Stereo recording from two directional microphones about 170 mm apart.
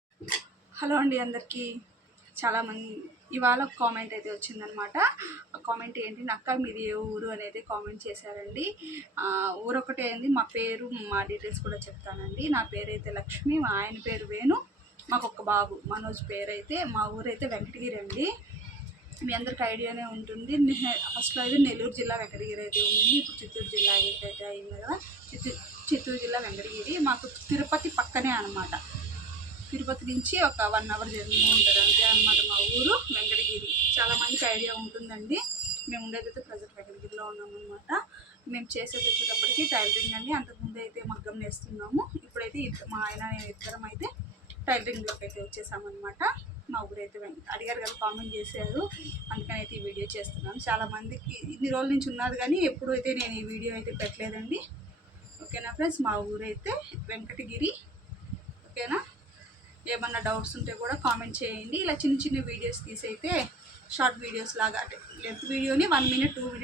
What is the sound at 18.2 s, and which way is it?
Speech, 15° right (ahead or behind).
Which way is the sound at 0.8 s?
15° right (ahead or behind).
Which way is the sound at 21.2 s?
15° right (ahead or behind).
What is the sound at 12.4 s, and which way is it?
Speech, 15° right (ahead or behind).